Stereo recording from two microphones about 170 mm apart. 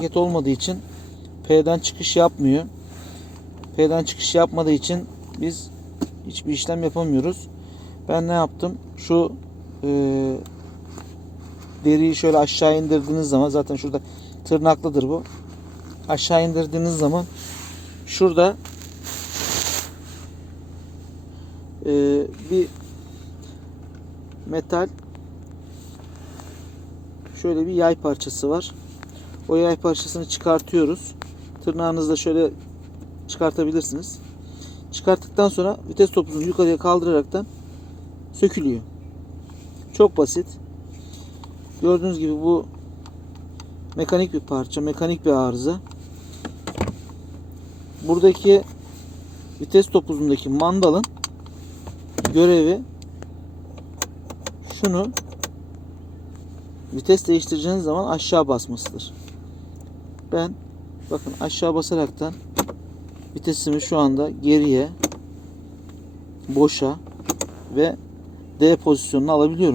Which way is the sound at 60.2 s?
25° left (ahead or behind).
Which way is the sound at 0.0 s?
25° left (ahead or behind).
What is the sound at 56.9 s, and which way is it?
Speech, 25° left (ahead or behind).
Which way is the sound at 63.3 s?
25° left (ahead or behind).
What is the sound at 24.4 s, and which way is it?
Speech, 20° left (ahead or behind).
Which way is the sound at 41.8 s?
25° left (ahead or behind).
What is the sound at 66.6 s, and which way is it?
Speech, 25° left (ahead or behind).